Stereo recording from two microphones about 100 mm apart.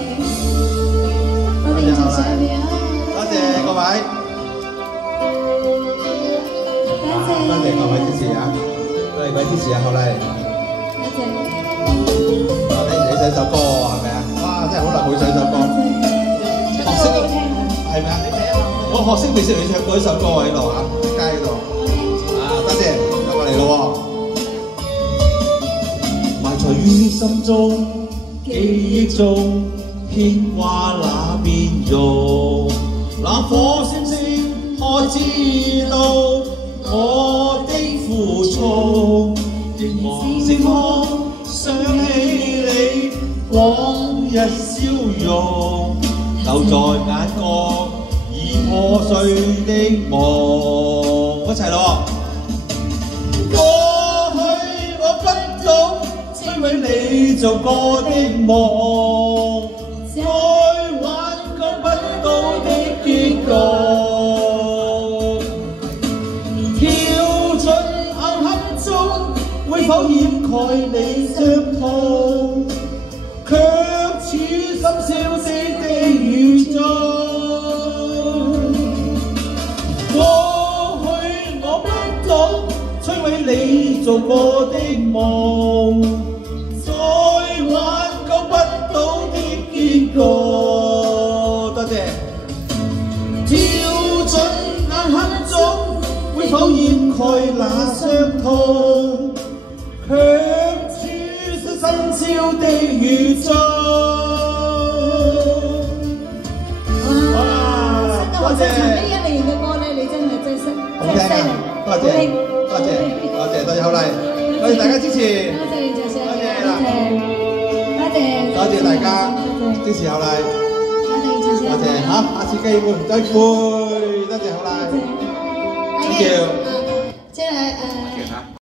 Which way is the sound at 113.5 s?
5° left (ahead or behind).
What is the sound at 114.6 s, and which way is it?
Speech, 5° left (ahead or behind).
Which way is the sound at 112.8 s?
5° left (ahead or behind).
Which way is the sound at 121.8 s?
55° right (ahead or behind).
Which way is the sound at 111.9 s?
5° left (ahead or behind).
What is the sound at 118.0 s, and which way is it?
Music, 50° right (ahead or behind).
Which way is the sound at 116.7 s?
Centre (ahead or behind).